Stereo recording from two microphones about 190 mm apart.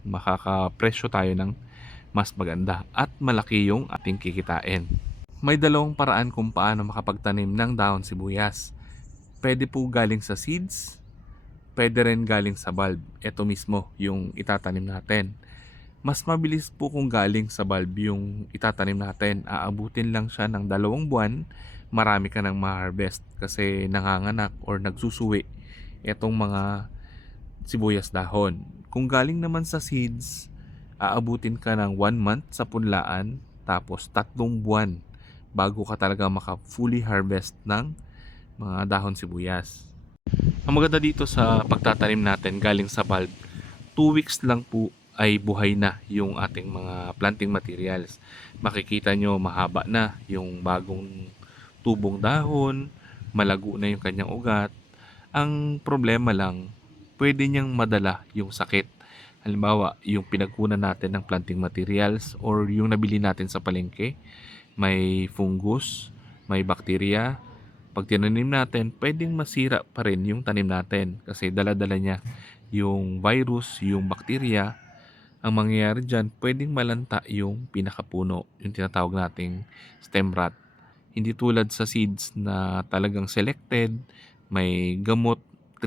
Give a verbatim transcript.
makakapresyo tayo ng mas maganda at malaki yung ating kikitain. May dalawang paraan kung paano makapagtanim ng dahon sibuyas. Pwede po galing sa seeds, pwede rin galing sa bulb. Ito mismo yung itatanim natin. Mas mabilis po kung galing sa bulb yung itatanim natin. Aabutin lang siya ng dalawang buwan, marami ka nang ma-harvest kasi nanganganak or nagsusuwi itong mga sibuyas dahon. Kung galing naman sa seeds, aabutin ka ng one month sa punlaan, tapos tatlong buwan bago ka talaga maka-fully harvest ng mga dahon sibuyas. Ang maganda dito sa pagtatanim natin galing sa bulb, two weeks lang po ay buhay na yung ating mga planting materials. Makikita nyo mahaba na yung bagong tubong dahon, malago na yung kanyang ugat. Ang problema lang, pwede niyang madala yung sakit. Halimbawa, yung pinagkunan natin ng planting materials or yung nabili natin sa palengke, may fungus, may bakterya. Pag tinanim natin, pwedeng masira pa rin yung tanim natin kasi dala-dala niya yung virus, yung bakterya. Ang mangyayari dyan, pwedeng malanta yung pinakapuno, yung tinatawag nating stem rot. Hindi tulad sa seeds na talagang selected, may gamot,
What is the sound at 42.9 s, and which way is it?
Speech, centre (ahead or behind).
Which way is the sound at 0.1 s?
5° left (ahead or behind).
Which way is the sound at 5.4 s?
15° left (ahead or behind).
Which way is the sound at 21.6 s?
10° left (ahead or behind).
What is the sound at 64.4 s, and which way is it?
Speech, 5° left (ahead or behind).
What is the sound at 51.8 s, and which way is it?
Speech, centre (ahead or behind).